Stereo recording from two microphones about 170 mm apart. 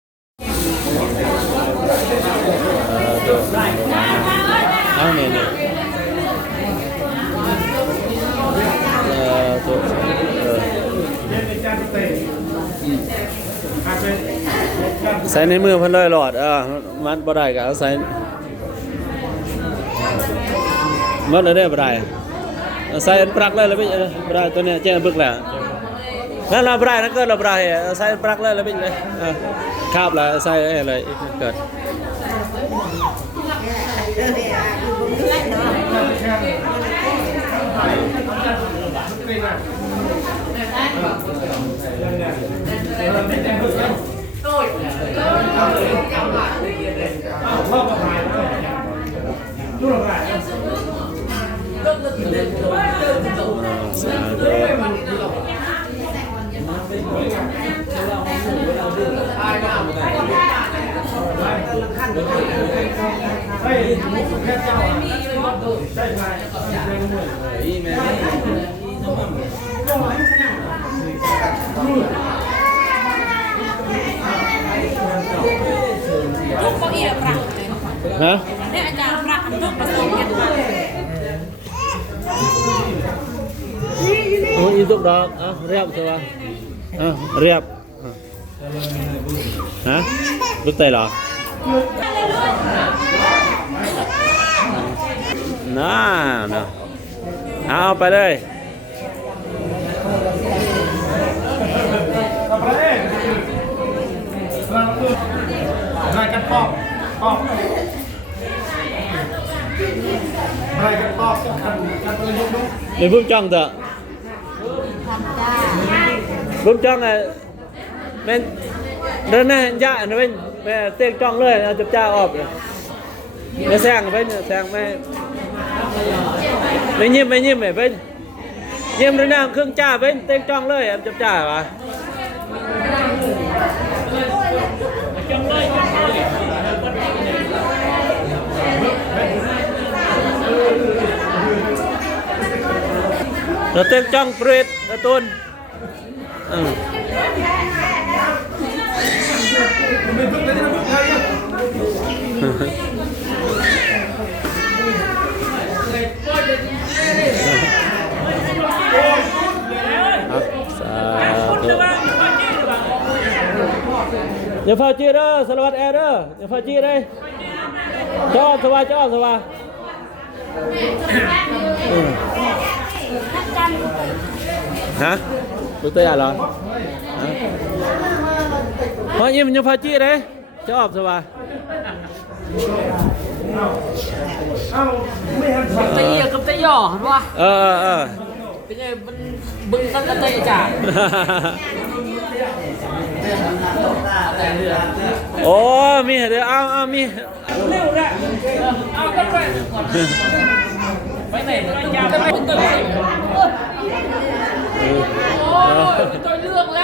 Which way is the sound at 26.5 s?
5° right (ahead or behind).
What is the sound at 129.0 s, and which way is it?
A man's voice, 5° left (ahead or behind).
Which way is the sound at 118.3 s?
10° left (ahead or behind).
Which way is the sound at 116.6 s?
15° left (ahead or behind).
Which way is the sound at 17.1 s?
25° right (ahead or behind).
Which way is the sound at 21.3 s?
40° right (ahead or behind).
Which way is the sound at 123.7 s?
10° left (ahead or behind).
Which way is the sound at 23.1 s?
35° right (ahead or behind).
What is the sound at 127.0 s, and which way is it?
A man's voice, 5° left (ahead or behind).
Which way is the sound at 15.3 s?
20° right (ahead or behind).